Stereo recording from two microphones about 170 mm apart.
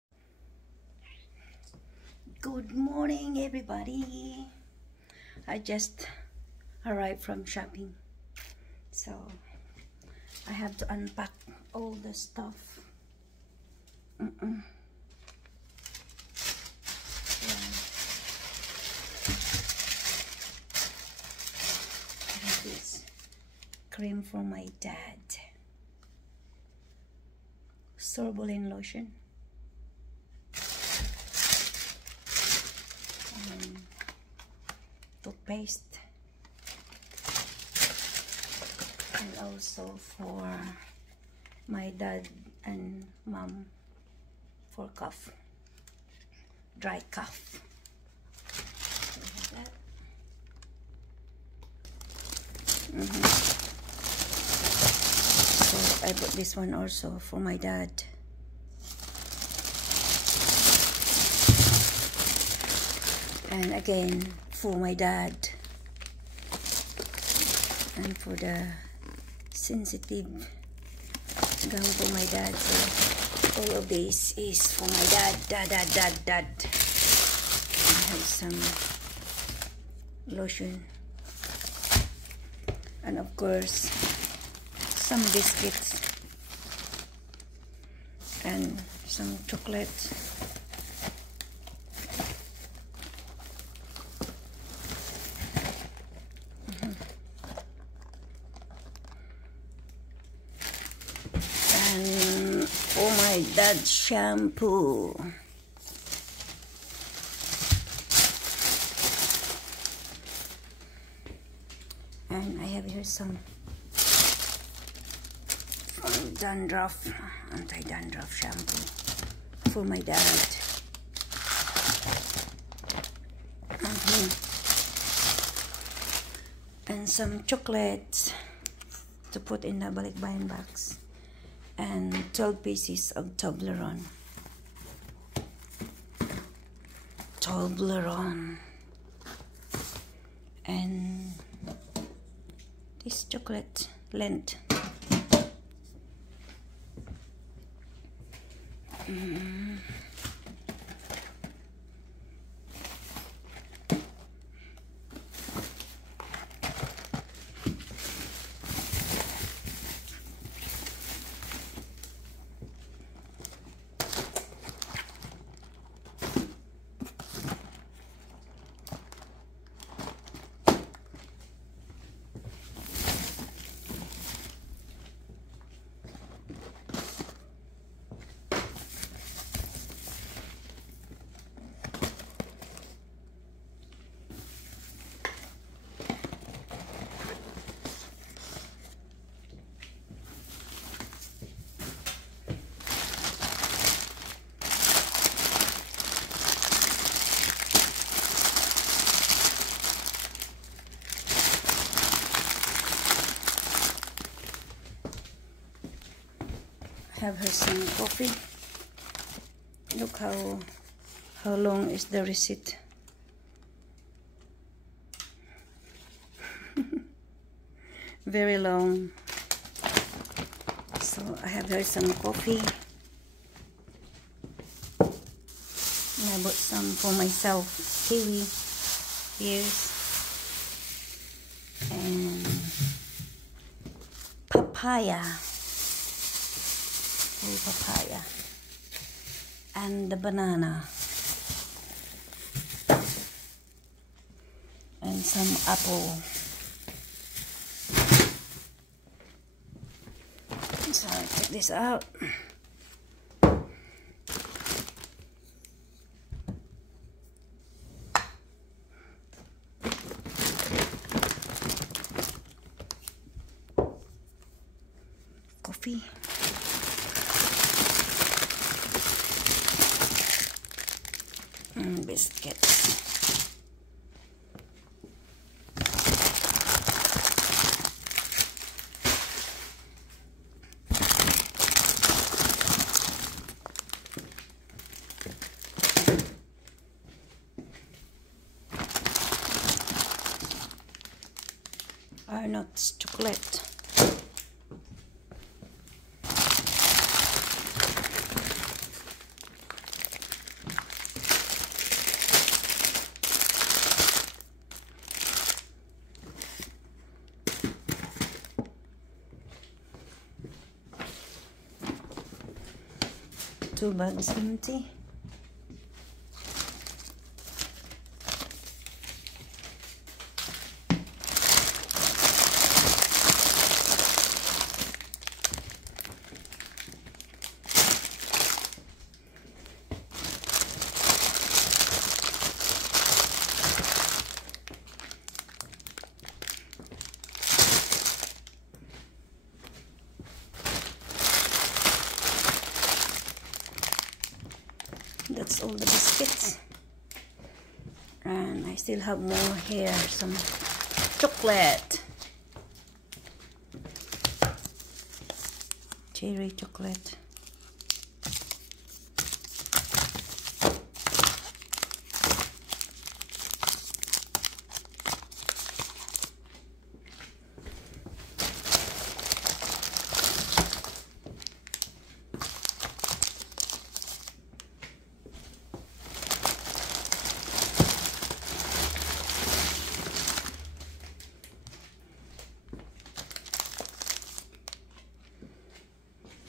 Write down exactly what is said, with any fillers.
Good morning, everybody. I just arrived from shopping, so I have to unpack all the stuff. Mm-mm. Yeah. I have this cream for my dad, Sorbolin lotion. Um, toothpaste, and also for my dad and mom for cough, dry cough. So that. Mm-hmm. So I bought this one also for my dad. And again for my dad, and for the sensitive gum for my dad. So all of this is for my dad, dad, dad, dad, dad. I have some lotion, and of course some biscuits and some chocolate. And for my dad's shampoo. And I have here some from dandruff, anti-dandruff shampoo for my dad. Mm-hmm. And some chocolates to put in the balikbayan box. And twelve pieces of Toblerone. Toblerone. And this chocolate Lindt. Mm. Have her some coffee. Look how how long is the receipt Very long. So I have here some coffee. And I bought some for myself. Kiwi. Here's. And papaya. Whole papaya. And the banana. And some apple. So I take this out. Coffee. And biscuits. Arnott's chocolate. Two bags empty. That's all the biscuits, and I still have more here, some chocolate, cherry chocolate,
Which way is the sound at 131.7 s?
5° right (ahead or behind).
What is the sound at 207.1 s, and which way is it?
Speech, 20° left (ahead or behind).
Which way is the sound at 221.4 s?
10° left (ahead or behind).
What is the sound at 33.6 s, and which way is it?
Music, 10° left (ahead or behind).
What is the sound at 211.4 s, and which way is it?
Speech, centre (ahead or behind).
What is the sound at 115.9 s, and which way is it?
Speech, 20° left (ahead or behind).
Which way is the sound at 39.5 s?
5° right (ahead or behind).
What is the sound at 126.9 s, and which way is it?
A woman's voice, 10° left (ahead or behind).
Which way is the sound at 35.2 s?
5° right (ahead or behind).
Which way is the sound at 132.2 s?
Centre (ahead or behind).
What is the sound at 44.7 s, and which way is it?
Speech, 5° right (ahead or behind).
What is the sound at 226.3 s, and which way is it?
Sizzle, centre (ahead or behind).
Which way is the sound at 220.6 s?
30° left (ahead or behind).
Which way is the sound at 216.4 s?
5° left (ahead or behind).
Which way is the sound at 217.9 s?
15° left (ahead or behind).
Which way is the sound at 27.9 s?
5° right (ahead or behind).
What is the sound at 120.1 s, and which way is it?
Speech, 20° left (ahead or behind).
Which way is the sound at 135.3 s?
55° left (ahead or behind).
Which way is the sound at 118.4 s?
25° left (ahead or behind).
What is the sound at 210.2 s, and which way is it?
Speech, 15° left (ahead or behind).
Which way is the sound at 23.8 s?
Centre (ahead or behind).